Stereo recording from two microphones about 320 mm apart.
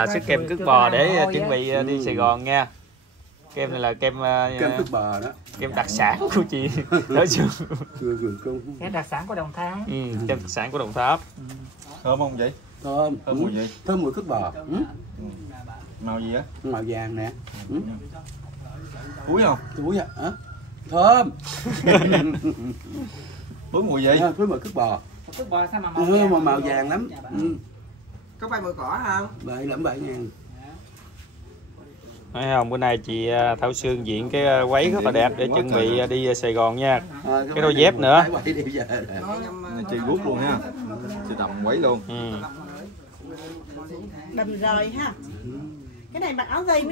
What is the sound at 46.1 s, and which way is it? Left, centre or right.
Speech, left.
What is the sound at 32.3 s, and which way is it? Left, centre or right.
Speech, centre.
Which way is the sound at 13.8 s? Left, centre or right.
Centre.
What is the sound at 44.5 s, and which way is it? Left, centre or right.
Speech, left.